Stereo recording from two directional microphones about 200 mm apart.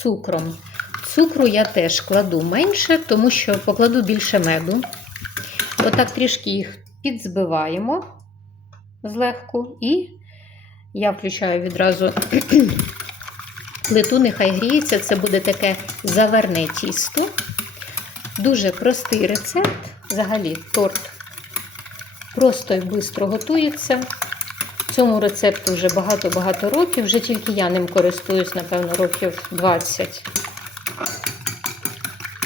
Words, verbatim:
цукром. Цукру я теж кладу менше, тому що покладу більше меду. Отак трішки їх підзбиваємо злегку. І я включаю відразу плиту, нехай гріється. Це буде таке заварне тісто. Дуже простий рецепт. Взагалі торт просто і швидко готується. Цьому рецепту вже багато-багато років. Вже тільки я ним користуюсь, напевно, років двадцять.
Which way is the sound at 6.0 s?
35° left (ahead or behind).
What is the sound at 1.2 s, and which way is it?
Speech, 40° left (ahead or behind).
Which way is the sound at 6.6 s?
15° left (ahead or behind).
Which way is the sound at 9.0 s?
10° left (ahead or behind).